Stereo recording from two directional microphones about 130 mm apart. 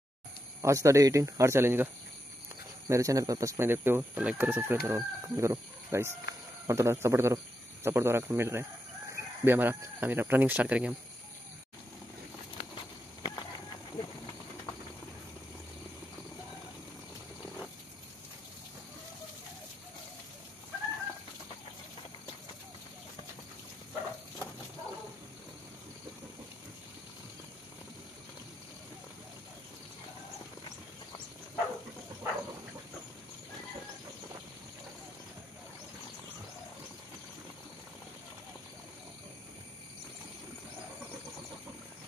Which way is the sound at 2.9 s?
25° right (ahead or behind).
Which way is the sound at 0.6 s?
25° right (ahead or behind).